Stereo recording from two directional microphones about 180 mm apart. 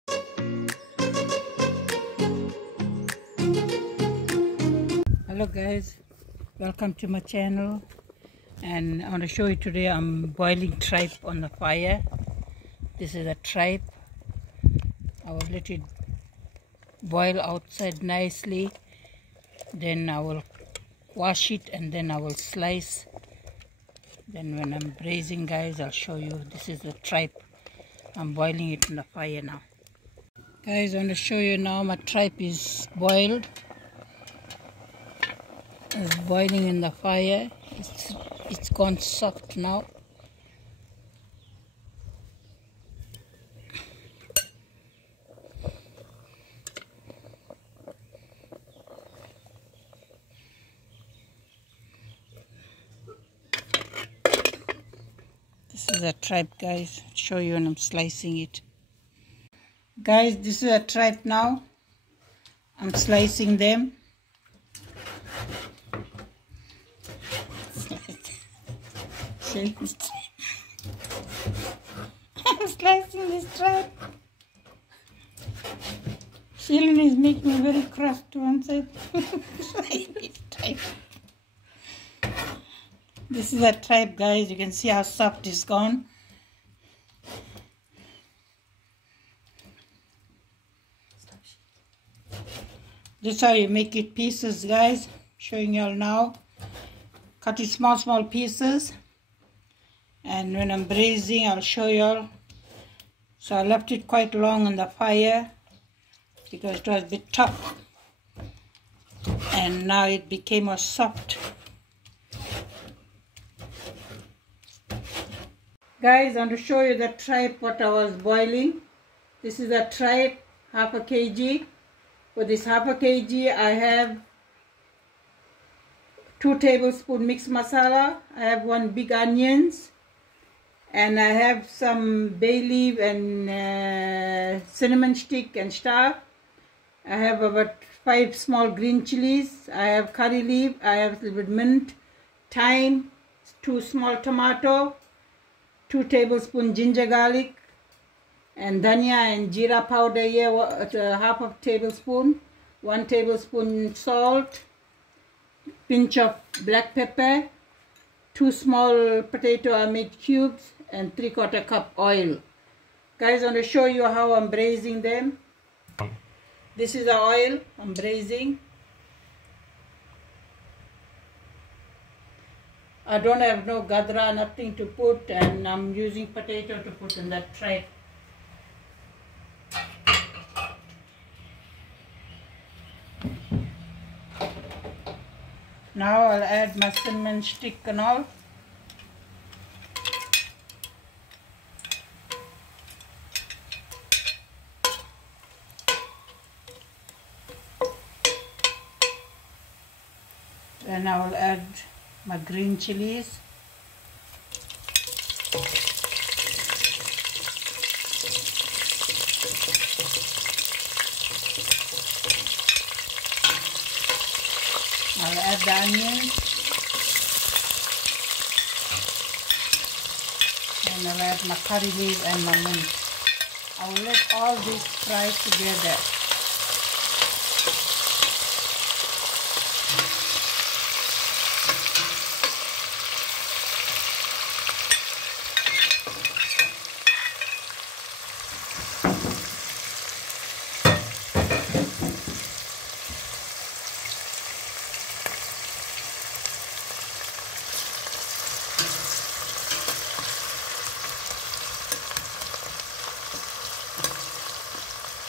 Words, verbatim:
Hello guys, welcome to my channel, and I want to show you today I'm boiling tripe on the fire. This is a tripe. I will let it boil outside nicely, then I will wash it and then I will slice. Then when I'm braising, guys, I'll show you. This is the tripe. I'm boiling it on the fire now. Guys, I want to show you now my tripe is boiled. It's boiling in the fire. It's, it's gone soft now. This is a tripe, guys. I'll show you when I'm slicing it. Guys, this is a tripe now. I'm slicing them. I'm slicing this tripe. Sheila is making me very cross to one side. This is a tripe, guys. You can see how soft it's gone. This is how you make it pieces, guys. Showing you all now. Cut it small, small pieces. And when I'm braising, I'll show you all. So I left it quite long on the fire because it was a bit tough. And now it became more soft. Guys, I want to show you the tripe what I was boiling. This is a tripe, half a kg. For this half a kg, I have two tablespoons mixed masala. I have one big onions. And I have some bay leaf and uh, cinnamon stick and star. I have about five small green chilies. I have curry leaf. I have a little bit mint, thyme, two small tomato, two tablespoons ginger garlic, and dhania and jeera powder here, uh, half of tablespoon, one tablespoon salt, pinch of black pepper, two small potato I made cubes, and three quarter cup oil. Guys, I want to show you how I'm braising them. This is the oil I'm braising. I don't have no gadra, nothing to put, and I'm using potato to put in that tripe. Now I'll add my cinnamon stick and all. Then I will add my green chilies. I'll add the onions. And I'll add my curry leaf and my mint. I will let all this fry together.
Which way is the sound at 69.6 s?
25° left (ahead or behind).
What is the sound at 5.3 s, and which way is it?
Speech, 45° left (ahead or behind).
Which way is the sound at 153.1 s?
50° right (ahead or behind).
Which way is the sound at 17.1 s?
50° left (ahead or behind).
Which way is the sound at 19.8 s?
45° left (ahead or behind).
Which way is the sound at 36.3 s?
60° left (ahead or behind).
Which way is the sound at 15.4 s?
45° left (ahead or behind).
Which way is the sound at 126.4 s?
55° right (ahead or behind).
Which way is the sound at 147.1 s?
65° right (ahead or behind).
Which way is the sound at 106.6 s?
35° right (ahead or behind).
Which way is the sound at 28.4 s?
40° left (ahead or behind).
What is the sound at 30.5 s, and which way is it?
Speech, 60° left (ahead or behind).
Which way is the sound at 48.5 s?
20° left (ahead or behind).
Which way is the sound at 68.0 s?
25° left (ahead or behind).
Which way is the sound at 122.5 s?
55° right (ahead or behind).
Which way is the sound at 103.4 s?
25° right (ahead or behind).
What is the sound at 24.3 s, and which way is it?
Speech, 35° left (ahead or behind).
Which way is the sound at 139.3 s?
65° right (ahead or behind).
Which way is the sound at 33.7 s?
35° left (ahead or behind).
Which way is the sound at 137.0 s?
60° right (ahead or behind).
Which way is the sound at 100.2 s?
20° right (ahead or behind).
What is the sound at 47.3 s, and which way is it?
Vehicle, 20° left (ahead or behind).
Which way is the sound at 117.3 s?
55° right (ahead or behind).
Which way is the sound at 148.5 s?
55° right (ahead or behind).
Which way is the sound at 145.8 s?
45° right (ahead or behind).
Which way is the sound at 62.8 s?
20° left (ahead or behind).